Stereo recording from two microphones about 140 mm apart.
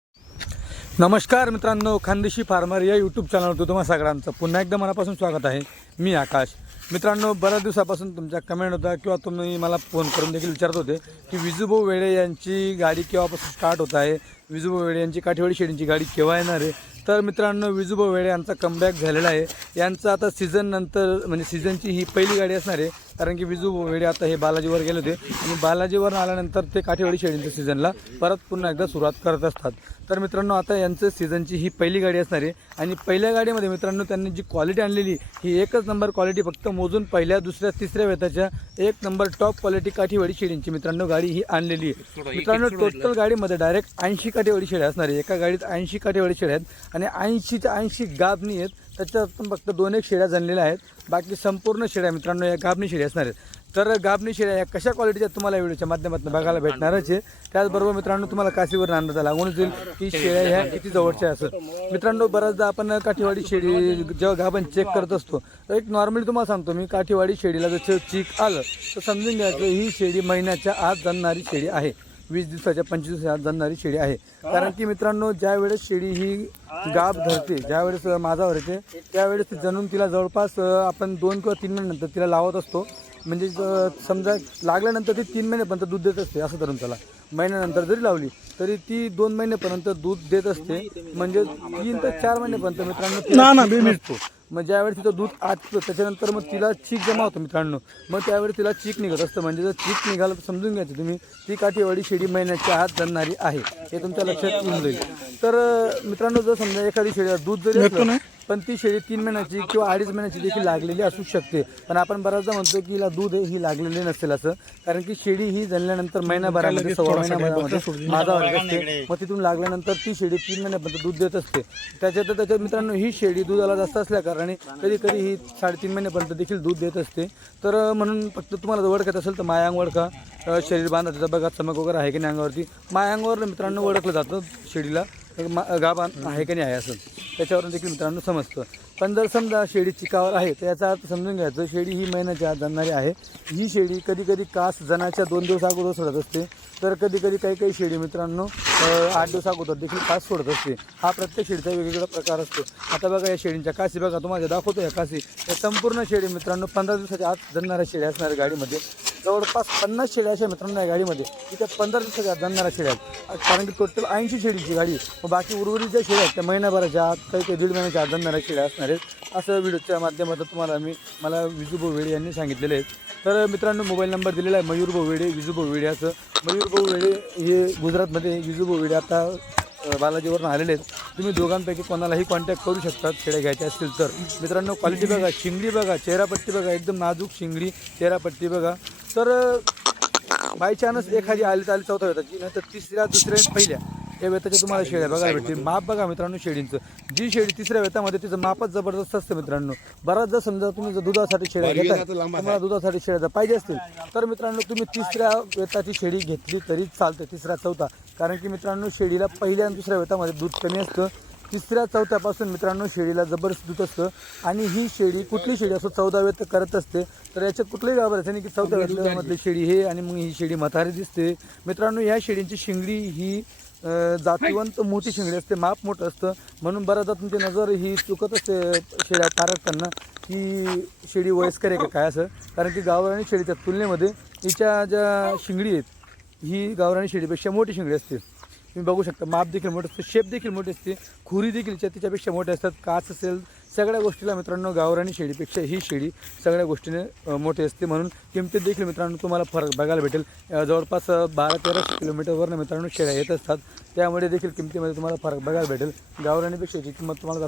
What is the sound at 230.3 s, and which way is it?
Speech, 25° right (ahead or behind).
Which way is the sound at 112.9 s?
20° right (ahead or behind).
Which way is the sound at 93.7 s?
20° right (ahead or behind).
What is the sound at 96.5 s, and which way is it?
Speech, 15° right (ahead or behind).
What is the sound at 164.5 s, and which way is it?
Speech, 25° right (ahead or behind).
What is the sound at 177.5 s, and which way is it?
Speech, 20° right (ahead or behind).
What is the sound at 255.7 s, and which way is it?
Speech, 25° right (ahead or behind).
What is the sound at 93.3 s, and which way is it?
Speech, 15° right (ahead or behind).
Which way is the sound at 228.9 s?
Centre (ahead or behind).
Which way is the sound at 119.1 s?
20° right (ahead or behind).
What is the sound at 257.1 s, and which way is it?
Speech, 10° right (ahead or behind).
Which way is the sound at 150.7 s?
10° right (ahead or behind).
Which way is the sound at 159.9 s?
30° right (ahead or behind).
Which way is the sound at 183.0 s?
10° left (ahead or behind).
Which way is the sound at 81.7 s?
20° right (ahead or behind).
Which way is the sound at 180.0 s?
10° right (ahead or behind).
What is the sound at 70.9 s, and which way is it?
Speech, 10° right (ahead or behind).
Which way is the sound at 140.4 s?
20° right (ahead or behind).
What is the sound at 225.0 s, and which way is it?
Speech, 25° right (ahead or behind).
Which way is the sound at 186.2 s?
15° left (ahead or behind).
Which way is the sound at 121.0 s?
10° right (ahead or behind).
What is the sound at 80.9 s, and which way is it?
Speech, centre (ahead or behind).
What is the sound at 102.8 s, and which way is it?
Speech, 5° right (ahead or behind).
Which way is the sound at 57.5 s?
5° right (ahead or behind).